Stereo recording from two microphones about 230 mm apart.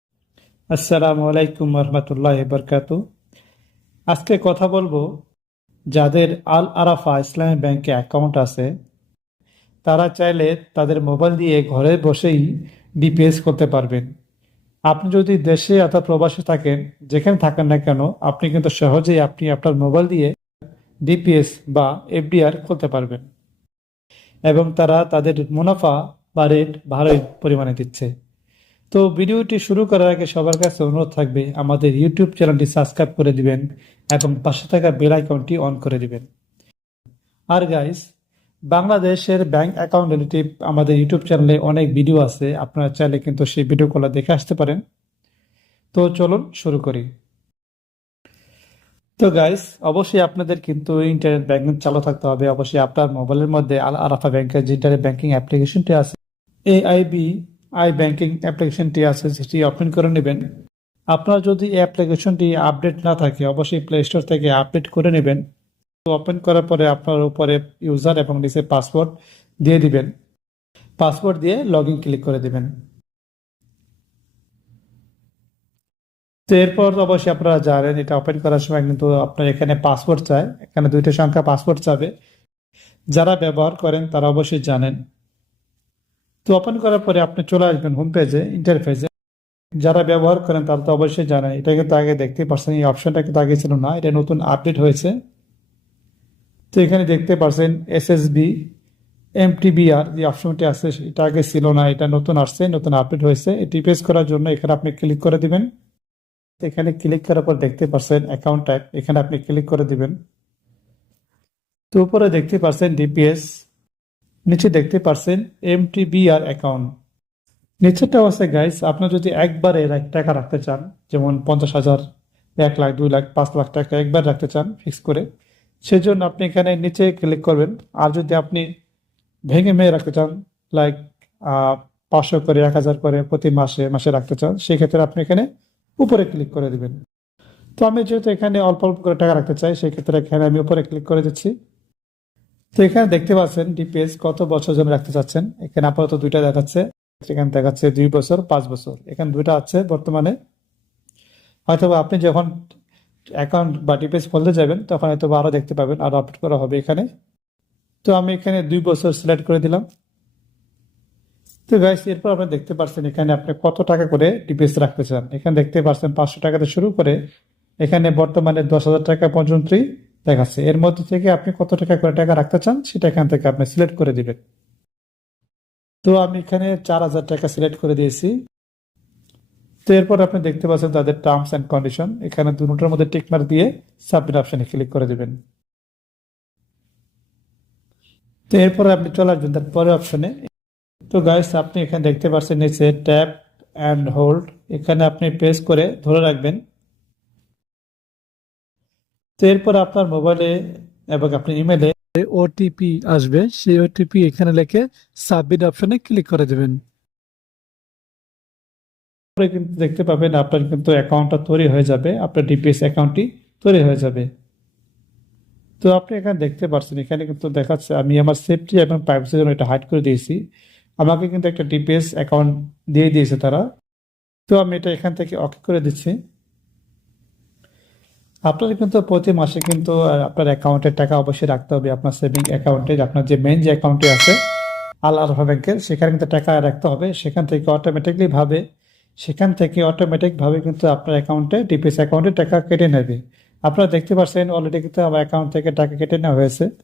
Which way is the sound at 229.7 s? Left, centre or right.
Left.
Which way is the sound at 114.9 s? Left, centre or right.
Left.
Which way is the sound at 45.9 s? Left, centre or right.
Left.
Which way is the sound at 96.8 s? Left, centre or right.
Left.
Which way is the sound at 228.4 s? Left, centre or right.
Left.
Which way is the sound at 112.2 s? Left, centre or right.
Left.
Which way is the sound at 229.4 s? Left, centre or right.
Centre.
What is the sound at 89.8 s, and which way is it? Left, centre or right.
Speech, left.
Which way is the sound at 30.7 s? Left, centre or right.
Left.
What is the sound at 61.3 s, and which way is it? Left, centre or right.
Speech, left.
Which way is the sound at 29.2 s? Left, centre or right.
Left.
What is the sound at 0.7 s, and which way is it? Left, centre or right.
A man's voice, left.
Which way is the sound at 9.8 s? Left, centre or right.
Left.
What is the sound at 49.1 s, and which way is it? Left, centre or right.
Speech, left.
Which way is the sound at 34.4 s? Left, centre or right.
Left.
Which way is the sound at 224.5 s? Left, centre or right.
Left.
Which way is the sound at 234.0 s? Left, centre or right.
Centre.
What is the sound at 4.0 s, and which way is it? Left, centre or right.
A man's voice, left.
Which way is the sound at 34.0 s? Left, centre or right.
Centre.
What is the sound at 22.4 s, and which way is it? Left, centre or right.
Speech, left.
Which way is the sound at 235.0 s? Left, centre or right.
Centre.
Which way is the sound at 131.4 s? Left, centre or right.
Centre.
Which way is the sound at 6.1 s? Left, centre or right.
Left.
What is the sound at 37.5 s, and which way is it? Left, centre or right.
Speech, left.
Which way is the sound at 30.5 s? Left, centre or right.
Centre.